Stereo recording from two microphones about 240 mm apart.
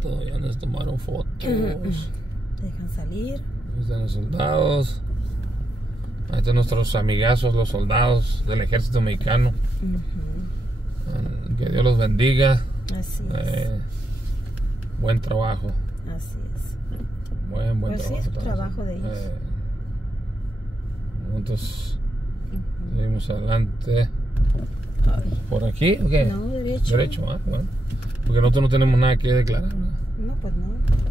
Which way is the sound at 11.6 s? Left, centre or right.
Centre.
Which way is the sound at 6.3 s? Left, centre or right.
Centre.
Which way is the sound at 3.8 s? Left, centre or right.
Right.